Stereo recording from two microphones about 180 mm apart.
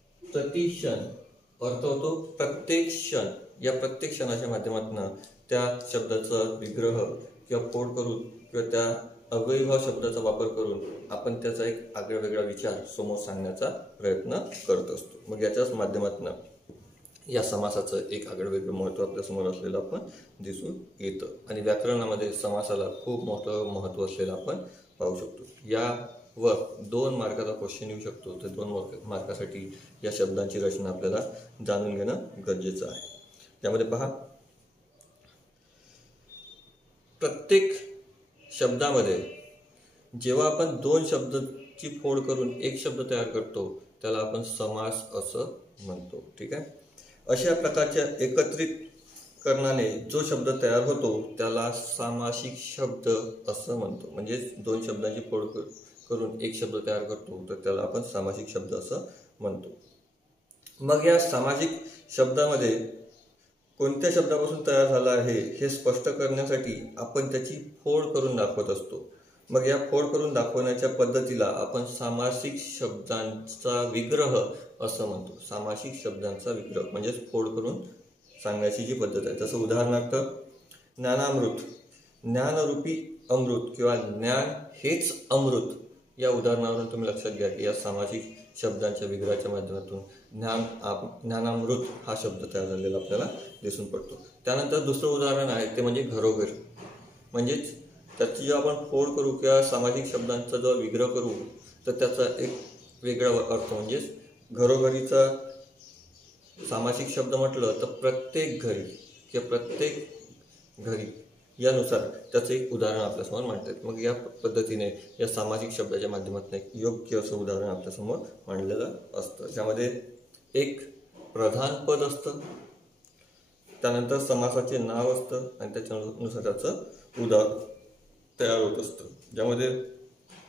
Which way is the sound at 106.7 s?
15° right (ahead or behind).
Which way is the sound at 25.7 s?
5° right (ahead or behind).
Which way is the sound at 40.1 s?
5° right (ahead or behind).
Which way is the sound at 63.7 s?
15° right (ahead or behind).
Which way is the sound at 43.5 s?
5° right (ahead or behind).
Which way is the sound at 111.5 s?
15° right (ahead or behind).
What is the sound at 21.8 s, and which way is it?
A man's voice, 5° right (ahead or behind).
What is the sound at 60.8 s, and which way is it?
A man's voice, 15° right (ahead or behind).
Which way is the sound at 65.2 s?
15° right (ahead or behind).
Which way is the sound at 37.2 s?
5° right (ahead or behind).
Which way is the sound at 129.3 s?
5° right (ahead or behind).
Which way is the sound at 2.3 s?
10° left (ahead or behind).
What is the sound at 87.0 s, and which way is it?
A man's voice, 15° right (ahead or behind).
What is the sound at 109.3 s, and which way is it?
A man's voice, 15° right (ahead or behind).